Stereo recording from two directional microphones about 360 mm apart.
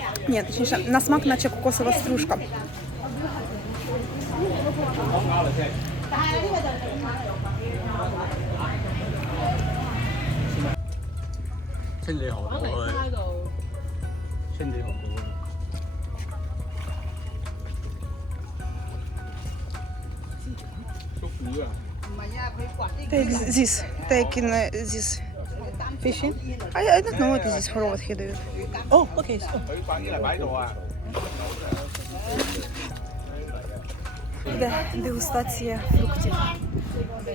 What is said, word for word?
Ні, точніше, на смак наче кокосова стружка. Take this, take in uh, this fishing. I, I don't know what is this for what he did. Oh, okay. So. Де дегустація фруктів.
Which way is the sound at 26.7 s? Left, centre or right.
Centre.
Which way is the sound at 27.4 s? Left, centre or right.
Left.